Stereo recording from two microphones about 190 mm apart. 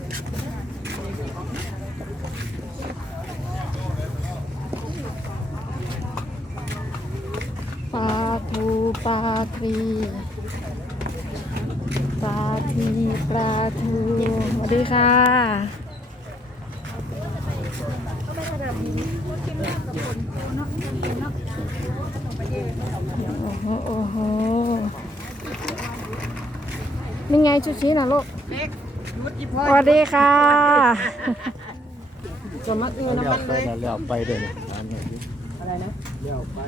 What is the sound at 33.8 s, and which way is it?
Speech, centre (ahead or behind).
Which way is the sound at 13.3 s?
25° left (ahead or behind).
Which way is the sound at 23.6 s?
35° left (ahead or behind).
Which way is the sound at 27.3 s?
20° left (ahead or behind).